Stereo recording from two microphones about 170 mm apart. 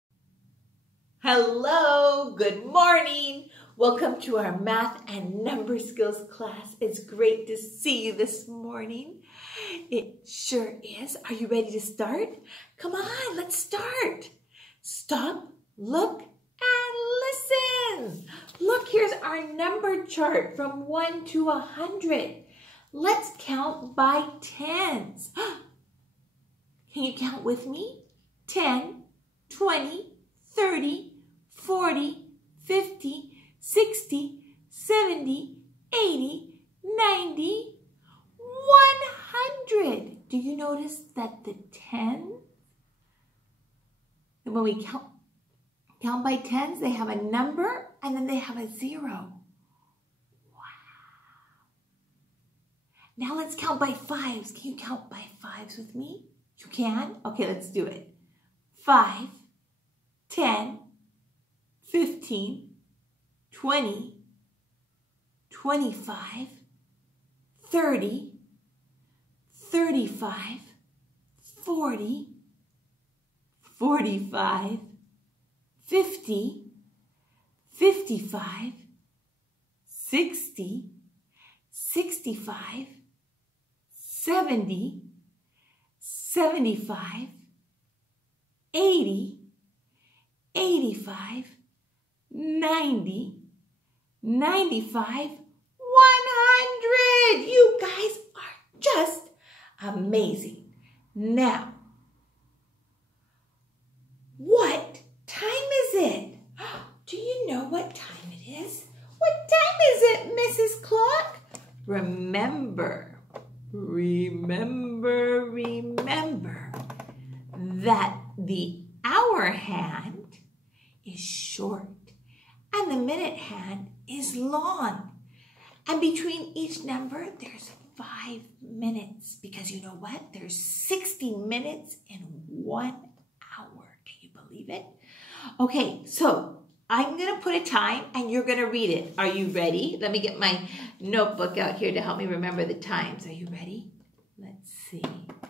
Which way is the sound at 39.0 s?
10° right (ahead or behind).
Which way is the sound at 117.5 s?
Centre (ahead or behind).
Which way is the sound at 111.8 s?
5° left (ahead or behind).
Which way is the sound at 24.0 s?
15° right (ahead or behind).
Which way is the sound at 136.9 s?
5° left (ahead or behind).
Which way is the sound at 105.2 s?
5° right (ahead or behind).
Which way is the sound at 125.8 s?
Centre (ahead or behind).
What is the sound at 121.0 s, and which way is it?
Owl, centre (ahead or behind).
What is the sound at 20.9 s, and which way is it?
A woman's voice, 5° left (ahead or behind).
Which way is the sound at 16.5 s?
Centre (ahead or behind).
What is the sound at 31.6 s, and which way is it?
A woman's voice, 10° right (ahead or behind).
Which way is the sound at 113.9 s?
5° left (ahead or behind).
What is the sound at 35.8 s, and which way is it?
A woman's voice, 10° right (ahead or behind).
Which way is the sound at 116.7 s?
5° right (ahead or behind).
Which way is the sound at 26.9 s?
15° right (ahead or behind).